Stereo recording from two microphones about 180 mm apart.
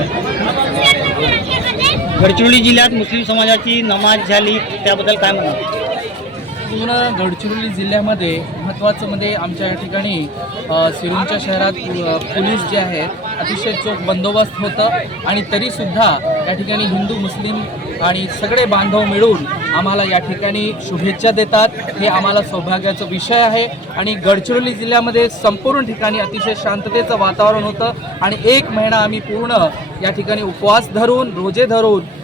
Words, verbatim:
गडचिरोली जिल्ह्यात मुस्लिम समाजाची नमाज झाली, त्याबद्दल काय म्हणा? पूर्ण गडचिरोली जिल्ह्यामध्ये महत्त्वाचं म्हणजे आमच्या या ठिकाणी सिरूरच्या शहरात पोलीस जे आहेत अतिशय चोख बंदोबस्त होतं आणि तरीसुद्धा या ठिकाणी हिंदू मुस्लिम आणि सगळे बांधव मिळून आम्हाला या ठिकाणी शुभेच्छा देतात. हे आम्हाला सौभाग्याचा विषय आहे आणि गडचिरोली जिल्ह्यामध्ये संपूर्ण ठिकाणी अतिशय शांततेचं वातावरण होतं आणि एक महिना आम्ही पूर्ण या ठिकाणी उपवास धरून रोजे धरून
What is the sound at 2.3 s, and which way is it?
A man's voice, 75° left (ahead or behind).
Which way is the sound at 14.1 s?
25° left (ahead or behind).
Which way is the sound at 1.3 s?
35° right (ahead or behind).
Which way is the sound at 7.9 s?
35° left (ahead or behind).